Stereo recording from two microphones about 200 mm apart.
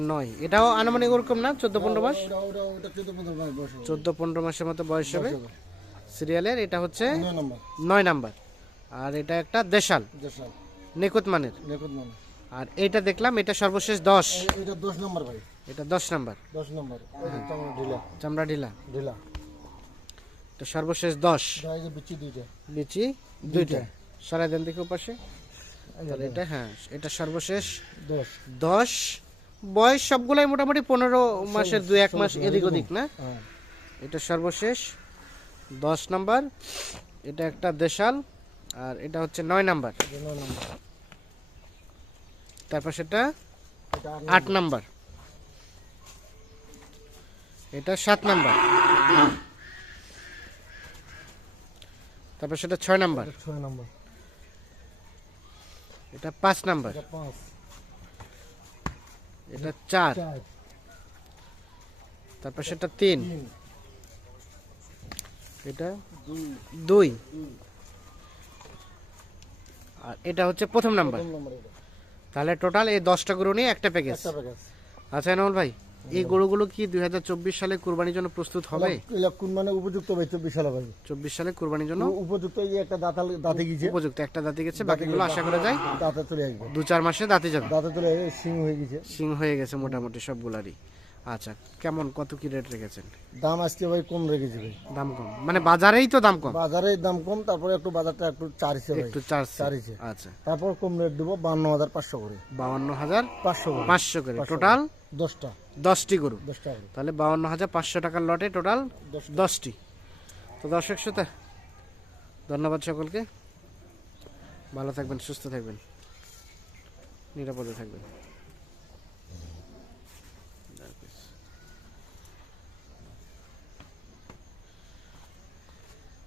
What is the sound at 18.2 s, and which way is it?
Speech, centre (ahead or behind).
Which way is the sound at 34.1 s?
5° left (ahead or behind).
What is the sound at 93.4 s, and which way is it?
A man's voice, 15° right (ahead or behind).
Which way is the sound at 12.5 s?
5° right (ahead or behind).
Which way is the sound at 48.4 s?
45° right (ahead or behind).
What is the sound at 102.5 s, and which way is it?
Speech, centre (ahead or behind).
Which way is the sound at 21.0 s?
5° right (ahead or behind).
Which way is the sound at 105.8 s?
Centre (ahead or behind).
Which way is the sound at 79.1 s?
20° right (ahead or behind).